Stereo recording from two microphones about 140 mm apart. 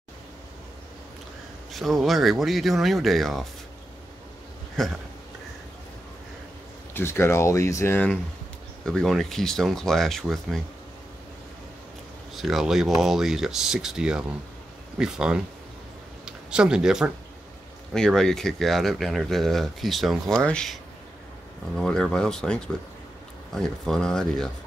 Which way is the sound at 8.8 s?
5° left (ahead or behind).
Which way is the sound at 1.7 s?
Centre (ahead or behind).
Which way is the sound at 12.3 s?
Centre (ahead or behind).